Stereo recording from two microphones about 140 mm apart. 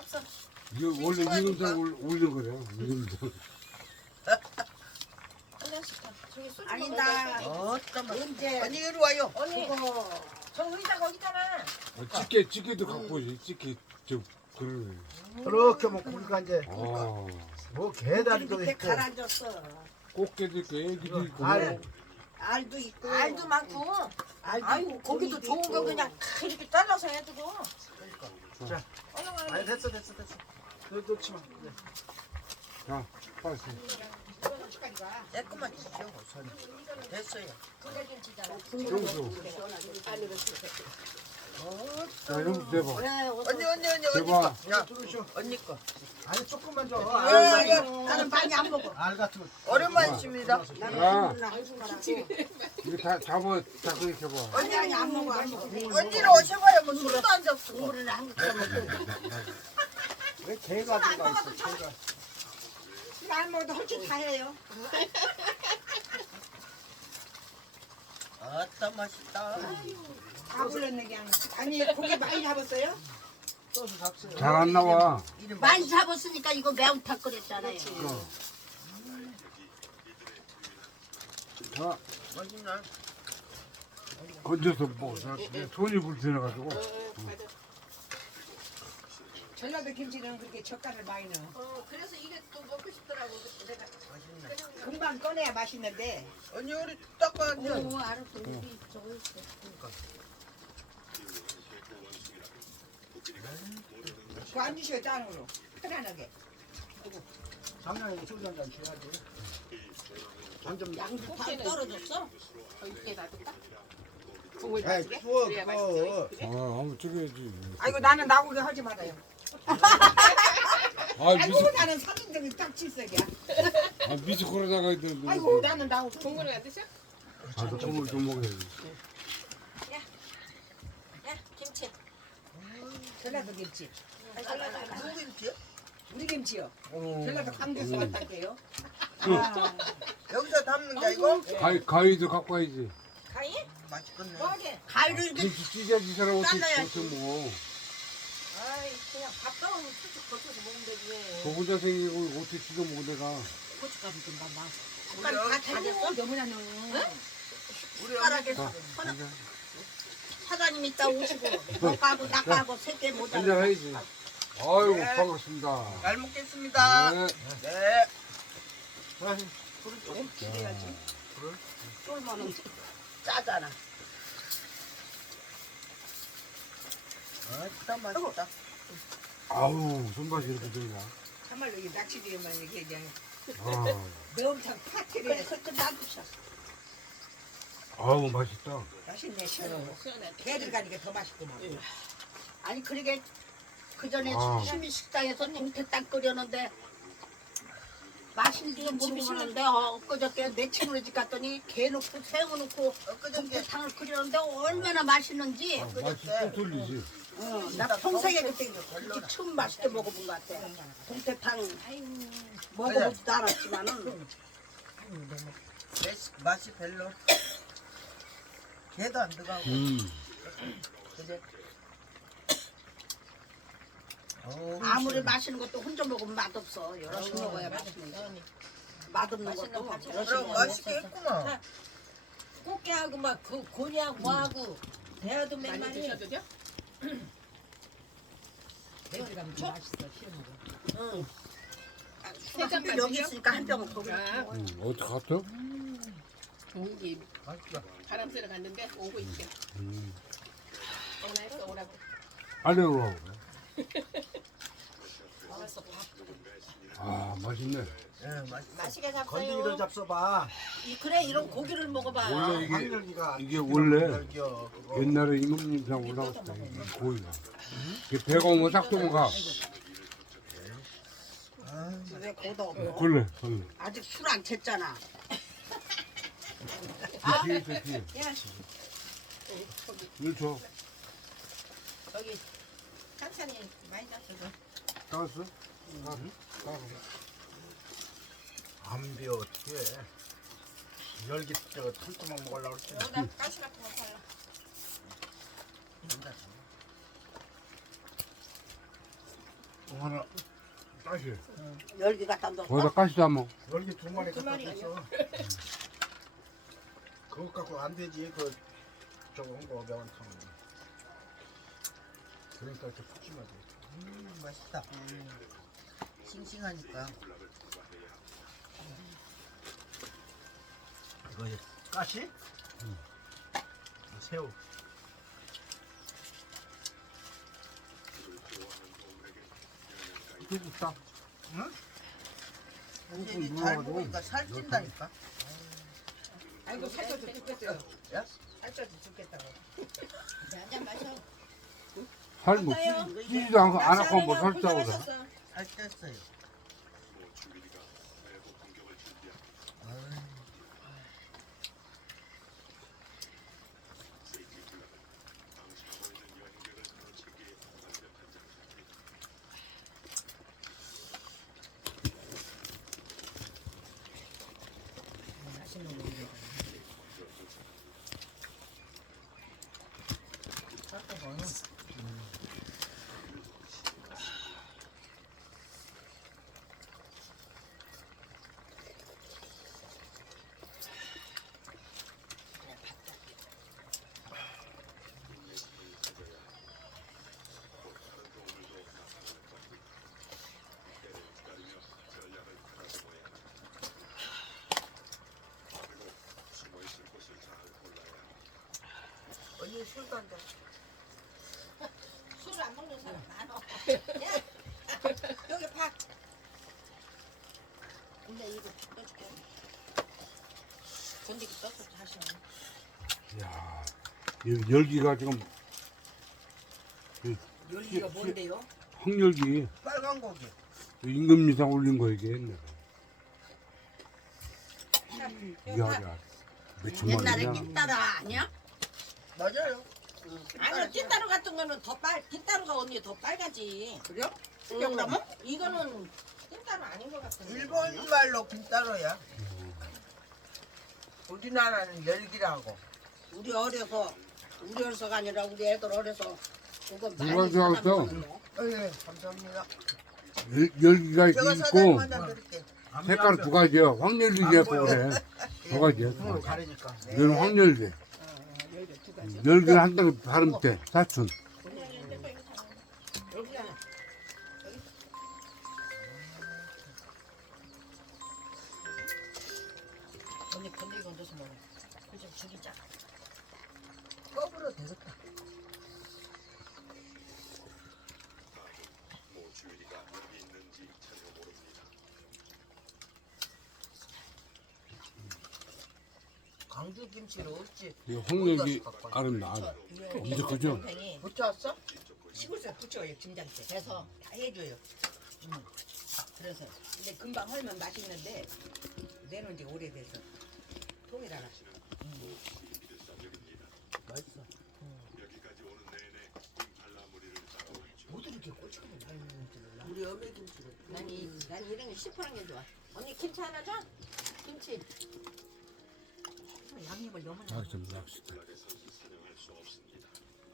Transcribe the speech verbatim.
이거 원래 이걸 다 올린 거야. 이걸 다. 아니다. 어떤 언제? 언니 이리 와요. 언니. 저 의자 거기 있잖아. 찌개 찌개도 갖고 오지. 찌개 저 그걸. 그렇게 먹고 우리가 이제 뭐 게다리도 있고. 가라앉았어. 꽃게도 있고 애기도 있고. 알, 알도 있고. 알도 많고. 알도 아이고 고기도 좋은 거 그냥 이렇게 잘라서 해두고. 자, 아니 됐어 됐어 됐어. 너 놓지 마. 네. 자, 빨리. 조금만 주시오. 됐어요. 형수. 자, 형수 대박. 언니 언니 언니 언니 거. 야, 언니 거. 아니 조금만 줘. 나는 많이 안 먹어. 알 같은 거. 오랜만이십니다. 야, 이거 다 잡아, 다 그렇게 봐. 언니 아니 안 먹어. 언니는 오셔봐야 뭐 술도 안 잡고. 물을 안 먹고. 왜 개가 들어가 있어? 개가. 안 먹어도 헐짓 다 해요. 아따 맛있다. 다 불렀네 그냥. 아니 고기 많이 잡았어요? 잘 안 나와. 많이 잡았으니까 이거 매운탕 끓였잖아요. 음. 자, 맛있나? 건져서 먹어. 손이 불편해가지고. 전라도 김치는 그렇게 젓갈을 많이 넣어. 어, 그래서 이게 또 먹고 싶더라고. 내가 맛있네. 금방 꺼내야 맛있는데. 언니 우리 닦아 앉아. 오, 알았어. 여기 저거 있어. 그거 앉으셔 짱으로. 편안하게. 장난이고 소주 한잔 줘야지. 완전 양도 다 떨어졌어? 어, 이렇게 놔둘까? 국물 다 주게? 추워 그거. 아, 한번 찍어야지. 아이고 나는 나오게 하지 말아요. 아, 아이고 미스... 나는 사진등이 딱 칠색이야. 아, 미스코로다가 아이고 나는 나오고. 국물을 안 드셔? 아, 너 국물 좀 먹어야지. 야, 야, 김치. 전라도 김치. 아, 전라도 누구 김치요? 우리 김치요. 오. 전라도 강주에서 왔다게요. 아. 여기서 담는 게 이거? 가위, 가위도 갖고 와야지. 가위? 맛있겠네. 뭐하게? 가위를 김치 찢어지 사람 어떻게 뭐. 아이 그냥 밥 떠오면 쭉쭉 걸쳐서 먹으면 되지. 저 혼자 생기고 어떻게 찢어 먹어 내가. 고춧가루 좀 봐봐. 고춧가루 다 잘렸어? 너무나 넣어. 응? 우리 숟가락에서 사장님 이따 오시고 먹하고 낚하고 세 개 모자. 한잔 해야지. 아이고 네. 반갑습니다. 잘 먹겠습니다. 네. 네. 불을 조금 줄여야지. 불을? 쫄면은 짜잖아. 아, 맛있다. 아우, 손맛이 이렇게 좋냐. 참말로 이 낚시비에만 얘기하지. 아. 매운탕 파티를 해서 또 놔두셨어. 아우, 맛있다. 맛있네, 시원하고. 배를 가니까 더 맛있구만. 응. 아니, 그러게 그 전에 아. 시민식당에서 냉태탕 끓였는데 맛있는지도 모르겠는데 어, 엊그저께 내 친구네 집 갔더니 게 넣고 새우 넣고 냉태탕을 끓였는데 얼마나 맛있는지. 아, 맛이 또 돌리지. 어, 나 평생에 그때 그렇게 처음 맛있게 먹어본 것 같아. 동태탕 먹어보지도 않았지만은 맛이 별로. 게도 안 들어가고. 음. 그제. 아무리 맛있는 것도 혼자 먹으면 맛없어. 여럿이 먹어야 맛있는 거. 맛없는 것도 여럿이 맛있게 했구나. 꽃게하고 막 그 고니하고 뭐하고 대하도 몇 마리 드셔도 돼요? 내일 가면 좀 맛있어. 시원하고. 응. 세 잔 여기 있으니까 한 병은 더. 응. 어디 갔어? 음. 종이 바람 쐬러 갔는데 오고 있대. 음. 전화해서 오라고. 빨리 오라고. 알았어. 아 맛있네. 네, 맛있게 잡어요. 건더기를 잡숴봐. 이, 그래 이런 고기를 먹어봐. 원래 이게 이게 원래 옛날에 임금님상 올라왔을 때 고기가. 음? 배가 오면 싹 도망가. 왜 고도 없어? 걸레 걸레. 아직 술 안 챘잖아. 아, 뒤에 저 뒤에. 야, 일 줘. 저기 찬찬히 많이 잤어. 따왔어? 응. 안 비워 어떻게 해? 열기 저 털토막 먹으려고 그랬지. 어, 나 가시 같은 거 살라. 하나 가시. 응. 열기 갖다 놔. 거기다 가시도 안 먹어. 열기 두 마리 갖다 줬어. 그거 갖고 안 되지. 그 저거 거 매운탕. 그러니까 이렇게 푸짐하지. 음 맛있다. 음. 싱싱하니까. 이거 이제 가시? 응. 새우. 두부 싸. 응? 완전히 잘 먹으니까 살찐다니까. 아이고 살쪄도 죽겠어요. 야? 살쪄도 죽겠다고. 한잔 마셔. 살 뭐 찌지도 않고 안 하고 뭐 살쪄고 그래. 살쪘어요. 언니 술도 안 줘. 술을 안 먹는 사람 많아. 야, 여기 밥. 근데 이거 떠줄게. 건더기 떠서 다시. 야, 이 열기가 지금. 열기가 뭔데요? 황열기. 빨간 고기. 임금미상 올린 거 이게 옛날에. 이야, 옛날에 깃따라 아니야? 맞아요. 응, 아니요, 깃따루 같은 거는 더 빨, 깃따루가 언니 더 빨가지. 그래요? 응. 이거는 깃따루 아닌 것 같은데. 일본 말로 깃따루야. 음. 우리나라는 열기라고. 우리 어려서, 우리 어려서가 아니라 우리 애들 어려서 그건 많이 사먹었어. 네, 감사합니다. 열, 열기가 있고 색깔 두 가지요. 황열기가 있고 그래. 두 가지요. 응, 다르니까. 이건 황열기. 열기를 한다고 바르면 돼, 사춘. 언니 건더기 건져서 먹어. 그좀 죽이자. 껍으로 되겠다. 뭐 주윤이가 여기 있는지 전혀 모릅니다. 광주 김치는 없지. 이거 홍역이 알은 나. 엄청 크죠? 붙여왔어? 시골에서 붙여요, 김장때. 그래서 다 해줘요. 응. 그래서 근데 금방 헐면 맛있는데 내놓은 지 오래돼서 통일하나. 응. 맛있어. 응. 모두 이렇게 꼬치고 다니는지 몰라. 우리 어메 김치를. 난, 이, 난 이런 게 시퍼런 게 좋아. 언니 김치 하나 줘? 김치. 양념을 너무 많이. 아, 좀 납시다.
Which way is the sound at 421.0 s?
15° left (ahead or behind).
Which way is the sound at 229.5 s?
35° right (ahead or behind).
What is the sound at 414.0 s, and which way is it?
Speech, 5° left (ahead or behind).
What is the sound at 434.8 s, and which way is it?
Speech, centre (ahead or behind).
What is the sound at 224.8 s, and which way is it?
Speech, 10° left (ahead or behind).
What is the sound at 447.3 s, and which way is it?
Speech, 30° left (ahead or behind).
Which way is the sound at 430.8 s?
45° right (ahead or behind).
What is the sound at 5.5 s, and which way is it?
Keys jangling, 30° right (ahead or behind).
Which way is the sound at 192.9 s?
10° left (ahead or behind).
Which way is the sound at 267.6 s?
Centre (ahead or behind).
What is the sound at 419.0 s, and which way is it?
Speech, 15° left (ahead or behind).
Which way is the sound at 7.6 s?
5° right (ahead or behind).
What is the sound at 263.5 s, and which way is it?
Speech, 15° left (ahead or behind).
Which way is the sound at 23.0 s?
25° right (ahead or behind).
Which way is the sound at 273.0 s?
25° left (ahead or behind).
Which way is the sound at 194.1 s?
5° left (ahead or behind).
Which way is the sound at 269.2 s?
5° left (ahead or behind).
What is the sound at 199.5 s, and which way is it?
Speech, 10° left (ahead or behind).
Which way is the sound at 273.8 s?
Centre (ahead or behind).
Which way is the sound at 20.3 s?
40° left (ahead or behind).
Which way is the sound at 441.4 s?
20° right (ahead or behind).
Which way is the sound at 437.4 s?
25° right (ahead or behind).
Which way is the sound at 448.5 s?
25° right (ahead or behind).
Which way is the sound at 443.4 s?
Centre (ahead or behind).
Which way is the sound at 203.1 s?
15° right (ahead or behind).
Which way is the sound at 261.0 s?
50° right (ahead or behind).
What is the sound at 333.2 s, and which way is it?
Speech, 25° right (ahead or behind).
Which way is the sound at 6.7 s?
20° left (ahead or behind).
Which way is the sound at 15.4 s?
20° left (ahead or behind).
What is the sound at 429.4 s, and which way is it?
Speech, 30° right (ahead or behind).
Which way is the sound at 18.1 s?
20° left (ahead or behind).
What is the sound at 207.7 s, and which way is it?
Speech, 15° left (ahead or behind).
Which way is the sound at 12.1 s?
40° left (ahead or behind).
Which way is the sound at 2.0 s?
35° left (ahead or behind).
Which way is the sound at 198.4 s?
45° right (ahead or behind).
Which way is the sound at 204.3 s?
5° left (ahead or behind).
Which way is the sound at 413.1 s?
5° left (ahead or behind).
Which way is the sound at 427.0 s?
Centre (ahead or behind).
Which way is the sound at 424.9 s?
30° right (ahead or behind).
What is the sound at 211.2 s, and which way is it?
Speech, 10° left (ahead or behind).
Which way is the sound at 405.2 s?
90° right.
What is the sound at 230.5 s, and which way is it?
Speech, 20° right (ahead or behind).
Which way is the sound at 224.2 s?
20° right (ahead or behind).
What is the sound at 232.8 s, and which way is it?
Speech, 50° right (ahead or behind).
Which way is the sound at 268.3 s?
30° left (ahead or behind).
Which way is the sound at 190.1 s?
90° right.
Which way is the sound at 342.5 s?
25° left (ahead or behind).